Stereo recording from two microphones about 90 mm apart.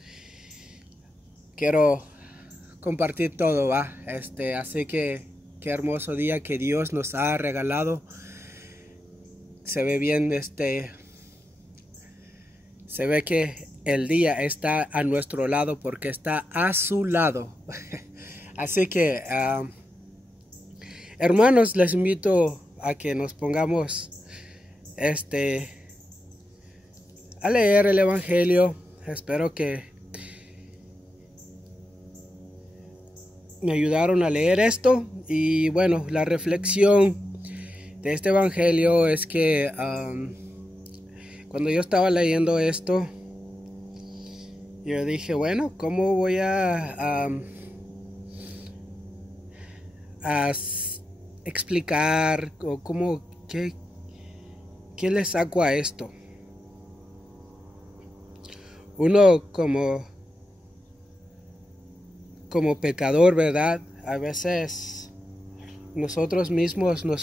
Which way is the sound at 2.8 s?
25° right (ahead or behind).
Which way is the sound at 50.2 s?
10° right (ahead or behind).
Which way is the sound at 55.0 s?
10° right (ahead or behind).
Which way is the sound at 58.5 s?
5° right (ahead or behind).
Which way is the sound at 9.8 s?
20° right (ahead or behind).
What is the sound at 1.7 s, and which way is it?
Speech, 15° right (ahead or behind).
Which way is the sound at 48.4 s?
20° right (ahead or behind).